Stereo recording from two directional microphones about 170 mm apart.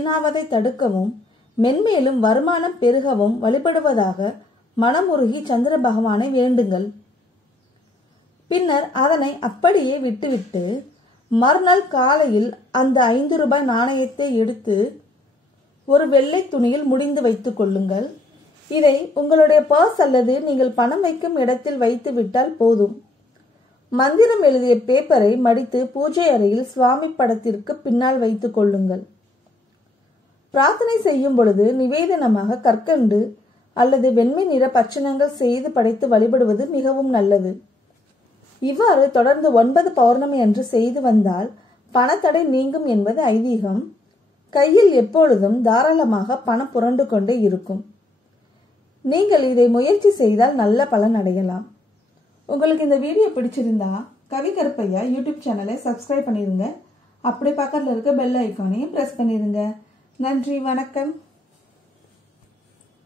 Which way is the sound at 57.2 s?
40° left (ahead or behind).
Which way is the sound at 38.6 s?
25° left (ahead or behind).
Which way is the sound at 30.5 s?
25° left (ahead or behind).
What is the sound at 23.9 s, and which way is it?
A woman's voice, 25° left (ahead or behind).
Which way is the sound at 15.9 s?
30° left (ahead or behind).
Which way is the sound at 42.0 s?
25° left (ahead or behind).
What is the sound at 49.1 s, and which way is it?
A woman's voice, 25° left (ahead or behind).